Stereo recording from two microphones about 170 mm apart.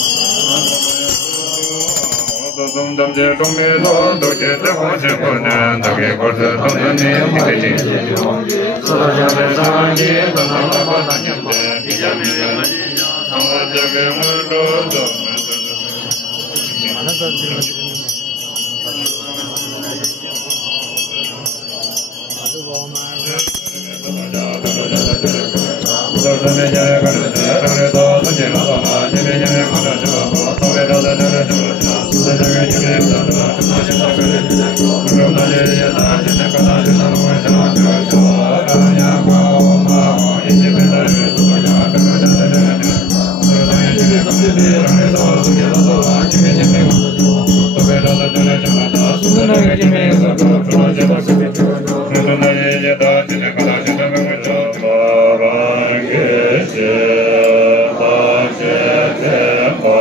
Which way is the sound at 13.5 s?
40° right (ahead or behind).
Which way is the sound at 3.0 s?
35° left (ahead or behind).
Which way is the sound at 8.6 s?
15° left (ahead or behind).